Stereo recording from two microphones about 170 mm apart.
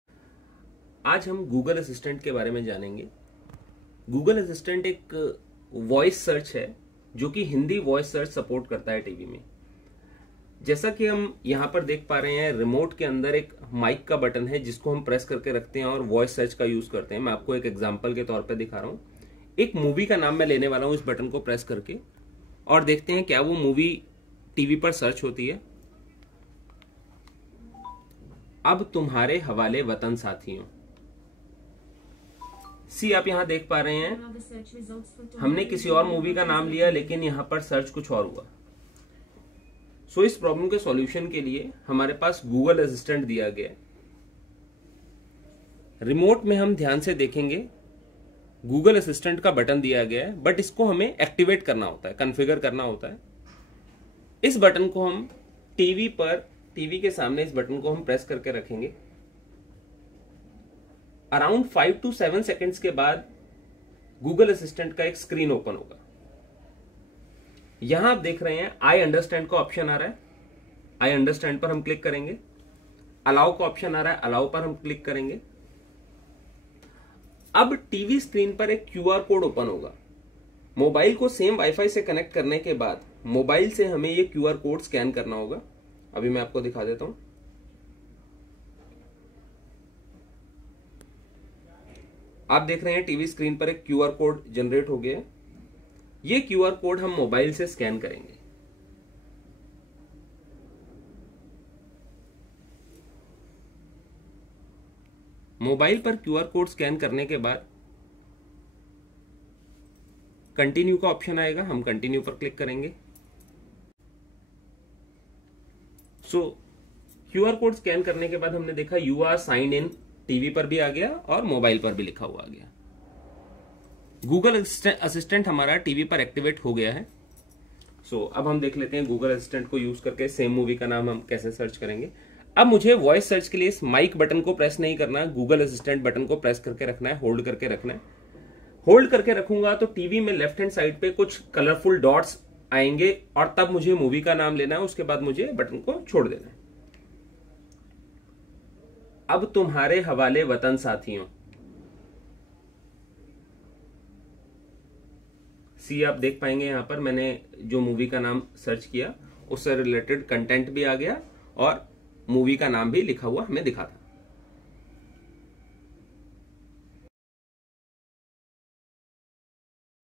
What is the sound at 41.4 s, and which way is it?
Speech, 75° left (ahead or behind).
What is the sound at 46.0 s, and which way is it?
Speech, 75° left (ahead or behind).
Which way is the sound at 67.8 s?
65° left (ahead or behind).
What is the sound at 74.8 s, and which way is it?
Speech, 90° left.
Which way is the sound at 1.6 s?
70° left (ahead or behind).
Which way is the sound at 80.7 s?
20° left (ahead or behind).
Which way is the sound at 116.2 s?
70° left (ahead or behind).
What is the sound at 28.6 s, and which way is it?
Speech, 75° left (ahead or behind).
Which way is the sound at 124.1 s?
70° left (ahead or behind).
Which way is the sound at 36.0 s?
70° left (ahead or behind).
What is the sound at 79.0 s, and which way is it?
Speech, 20° left (ahead or behind).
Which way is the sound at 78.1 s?
80° left.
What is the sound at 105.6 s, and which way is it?
Speech, 75° left (ahead or behind).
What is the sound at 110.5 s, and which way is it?
Speech, 70° left (ahead or behind).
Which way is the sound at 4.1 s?
85° left.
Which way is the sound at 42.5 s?
70° left (ahead or behind).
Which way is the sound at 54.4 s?
75° left (ahead or behind).